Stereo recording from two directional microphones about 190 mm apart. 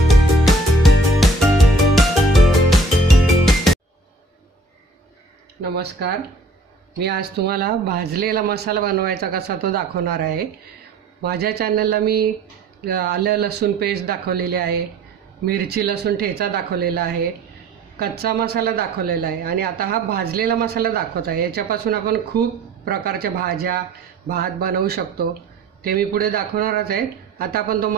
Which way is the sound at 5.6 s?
55° right (ahead or behind).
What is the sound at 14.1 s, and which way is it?
A woman's voice, 55° right (ahead or behind).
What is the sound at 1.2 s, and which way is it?
Music, centre (ahead or behind).